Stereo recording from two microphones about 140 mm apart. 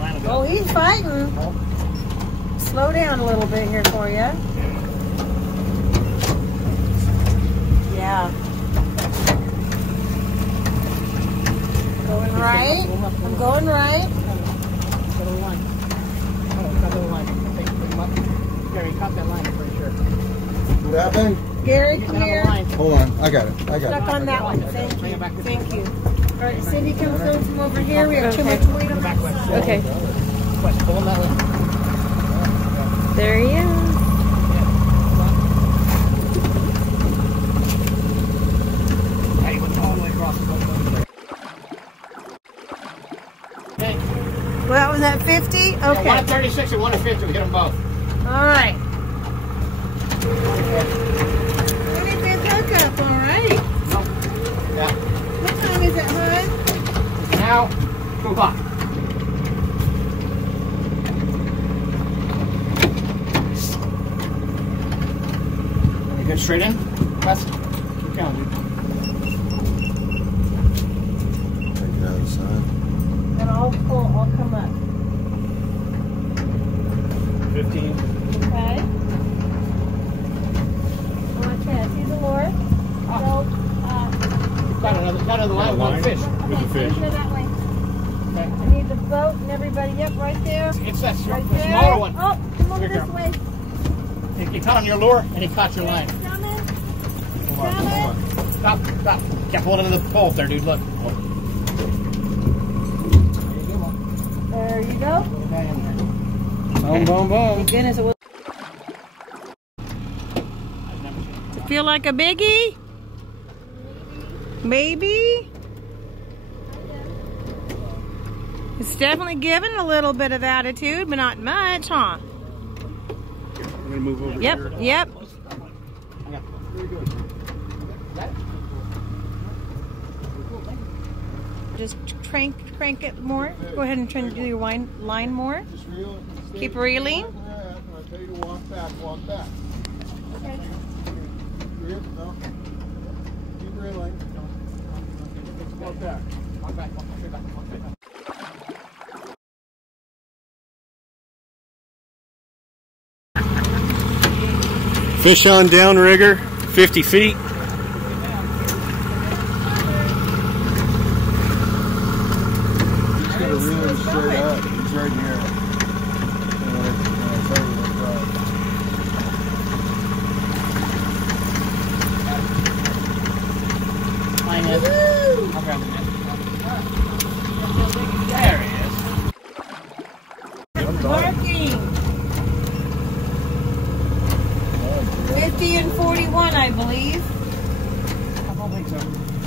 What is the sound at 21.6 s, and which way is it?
Speech, 55° left (ahead or behind).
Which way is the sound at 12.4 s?
25° right (ahead or behind).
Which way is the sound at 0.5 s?
25° left (ahead or behind).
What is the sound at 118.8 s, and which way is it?
A woman's voice, 10° right (ahead or behind).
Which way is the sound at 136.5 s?
5° right (ahead or behind).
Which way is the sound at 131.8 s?
30° right (ahead or behind).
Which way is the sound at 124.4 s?
10° right (ahead or behind).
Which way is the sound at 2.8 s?
20° left (ahead or behind).